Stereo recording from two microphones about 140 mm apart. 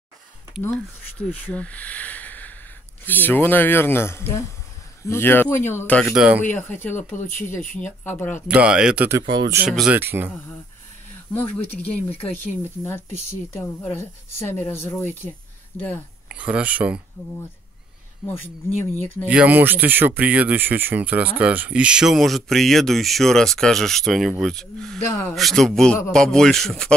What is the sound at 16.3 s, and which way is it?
Speech, 10° right (ahead or behind).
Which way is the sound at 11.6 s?
45° left (ahead or behind).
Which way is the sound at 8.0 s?
15° left (ahead or behind).